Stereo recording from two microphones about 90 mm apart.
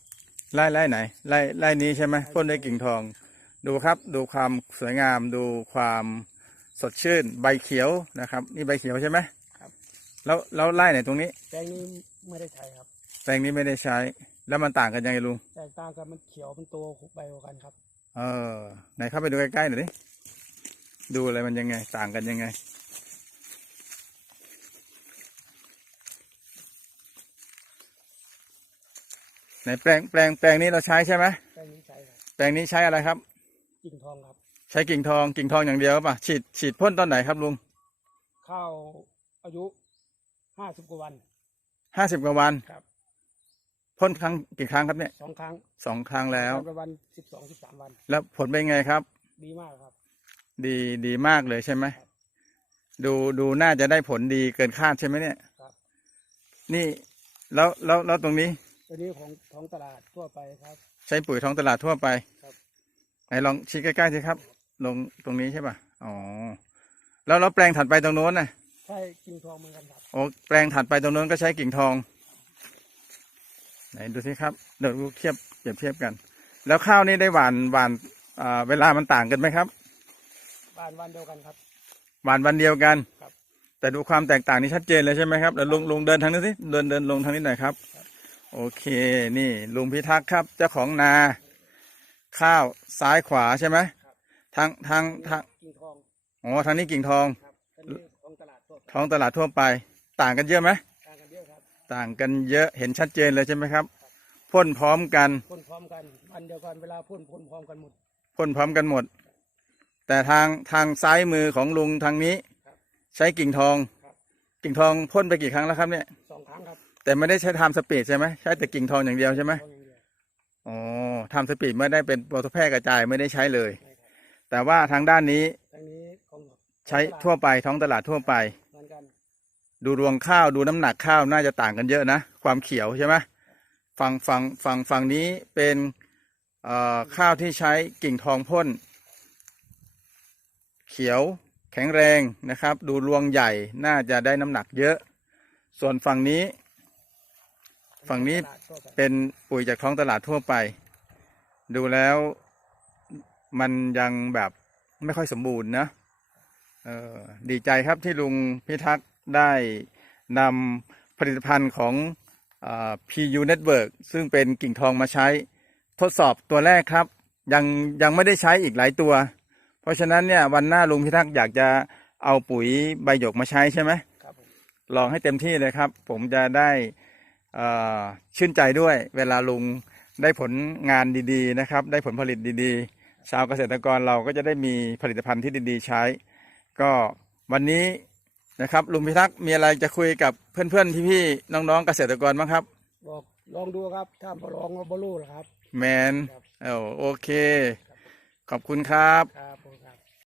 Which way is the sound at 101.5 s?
10° left (ahead or behind).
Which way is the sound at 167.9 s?
25° left (ahead or behind).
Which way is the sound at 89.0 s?
25° left (ahead or behind).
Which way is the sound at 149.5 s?
10° left (ahead or behind).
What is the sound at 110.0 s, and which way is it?
Speech, 5° left (ahead or behind).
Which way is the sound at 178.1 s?
20° left (ahead or behind).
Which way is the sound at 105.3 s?
30° left (ahead or behind).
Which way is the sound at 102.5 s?
10° left (ahead or behind).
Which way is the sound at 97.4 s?
25° left (ahead or behind).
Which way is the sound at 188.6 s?
15° left (ahead or behind).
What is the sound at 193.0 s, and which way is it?
Speech, 35° left (ahead or behind).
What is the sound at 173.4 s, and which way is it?
A man's voice, 10° left (ahead or behind).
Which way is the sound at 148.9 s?
20° left (ahead or behind).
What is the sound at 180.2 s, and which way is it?
A man's voice, 20° left (ahead or behind).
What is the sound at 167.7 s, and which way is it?
Speech, 40° left (ahead or behind).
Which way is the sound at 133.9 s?
15° left (ahead or behind).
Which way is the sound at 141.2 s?
20° left (ahead or behind).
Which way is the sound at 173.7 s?
20° left (ahead or behind).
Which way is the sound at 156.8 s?
15° left (ahead or behind).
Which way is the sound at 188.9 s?
Centre (ahead or behind).